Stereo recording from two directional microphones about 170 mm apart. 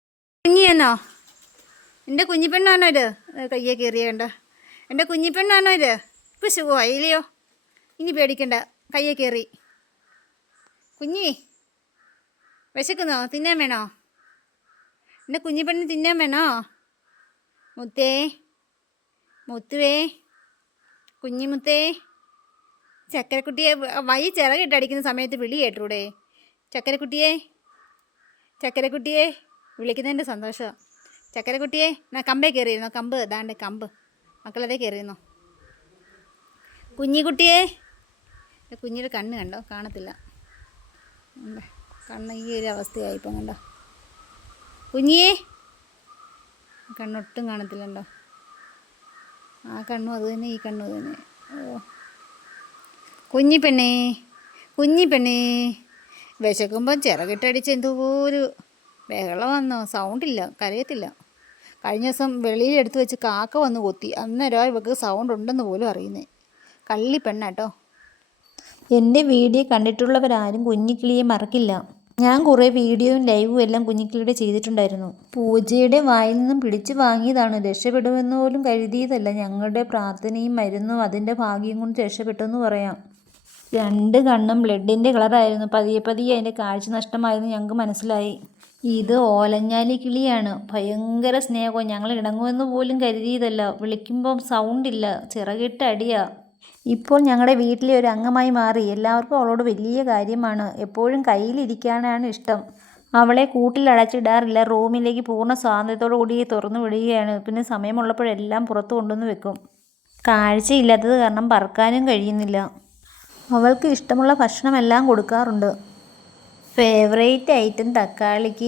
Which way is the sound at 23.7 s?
15° left (ahead or behind).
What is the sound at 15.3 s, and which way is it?
A woman's voice, 10° left (ahead or behind).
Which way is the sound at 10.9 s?
15° left (ahead or behind).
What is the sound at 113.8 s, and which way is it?
A woman's voice, 10° right (ahead or behind).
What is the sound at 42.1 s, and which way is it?
A woman's voice, 15° left (ahead or behind).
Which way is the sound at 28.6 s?
15° left (ahead or behind).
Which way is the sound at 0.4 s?
10° left (ahead or behind).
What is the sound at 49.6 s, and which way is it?
A woman's voice, 20° left (ahead or behind).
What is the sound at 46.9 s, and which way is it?
A woman's voice, 15° left (ahead or behind).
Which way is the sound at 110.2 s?
5° left (ahead or behind).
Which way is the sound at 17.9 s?
15° left (ahead or behind).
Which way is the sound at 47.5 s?
15° left (ahead or behind).